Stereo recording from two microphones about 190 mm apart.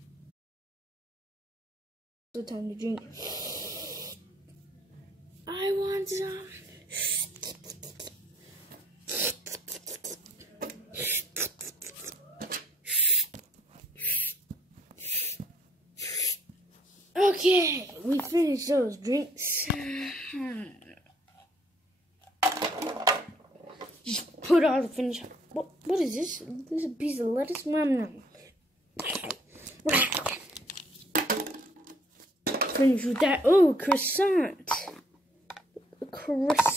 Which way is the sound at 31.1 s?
50° right (ahead or behind).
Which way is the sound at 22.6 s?
20° right (ahead or behind).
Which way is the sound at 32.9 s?
5° left (ahead or behind).